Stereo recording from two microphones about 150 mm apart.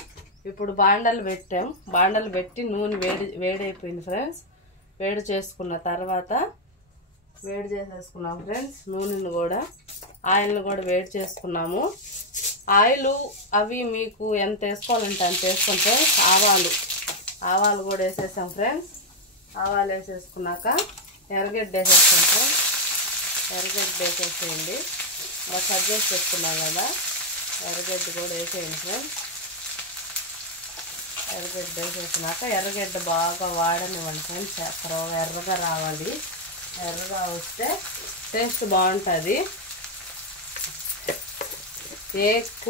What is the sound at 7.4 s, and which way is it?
Speech, 75° left (ahead or behind).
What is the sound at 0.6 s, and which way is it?
Speech, 65° left (ahead or behind).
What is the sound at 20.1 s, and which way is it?
Speech, 90° left.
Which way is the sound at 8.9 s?
55° left (ahead or behind).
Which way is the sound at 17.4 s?
55° left (ahead or behind).